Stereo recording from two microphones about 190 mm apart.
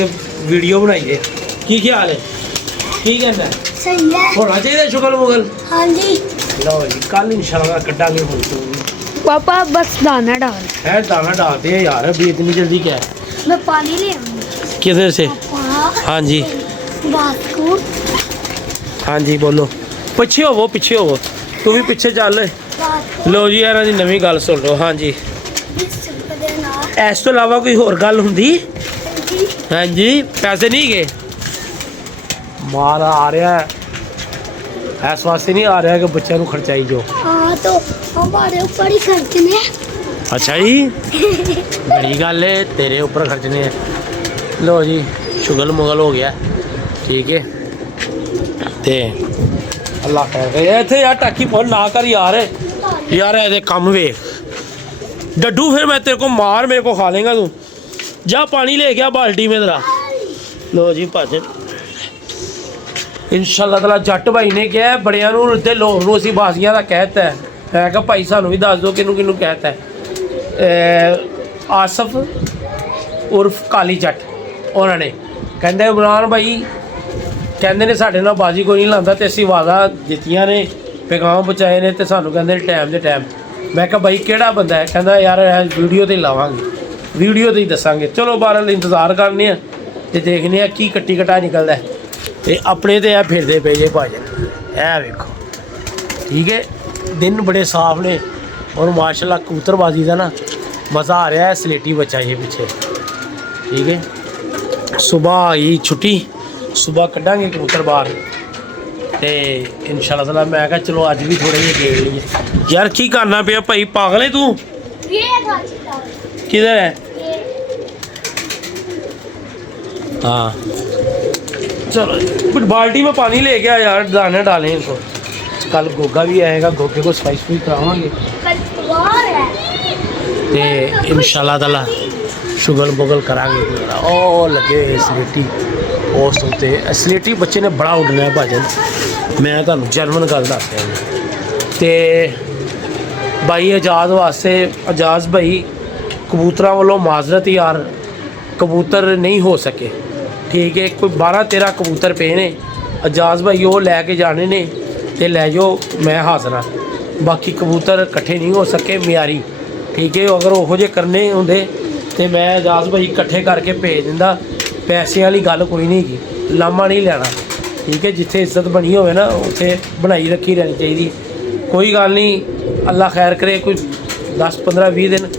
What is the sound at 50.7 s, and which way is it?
Speech, 15° right (ahead or behind).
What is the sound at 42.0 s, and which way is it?
Speech, 30° right (ahead or behind).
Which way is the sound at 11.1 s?
15° right (ahead or behind).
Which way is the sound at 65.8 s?
10° right (ahead or behind).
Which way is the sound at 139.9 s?
15° right (ahead or behind).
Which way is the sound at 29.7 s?
5° right (ahead or behind).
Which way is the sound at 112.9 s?
10° left (ahead or behind).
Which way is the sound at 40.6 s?
10° right (ahead or behind).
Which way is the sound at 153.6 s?
20° right (ahead or behind).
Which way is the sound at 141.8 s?
5° right (ahead or behind).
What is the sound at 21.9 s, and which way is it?
Speech, 15° right (ahead or behind).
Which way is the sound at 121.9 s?
15° right (ahead or behind).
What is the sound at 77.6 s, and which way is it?
Speech, 10° right (ahead or behind).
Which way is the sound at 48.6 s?
5° right (ahead or behind).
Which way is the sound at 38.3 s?
50° left (ahead or behind).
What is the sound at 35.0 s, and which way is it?
Speech, 15° right (ahead or behind).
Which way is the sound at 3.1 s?
25° right (ahead or behind).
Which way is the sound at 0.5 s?
5° right (ahead or behind).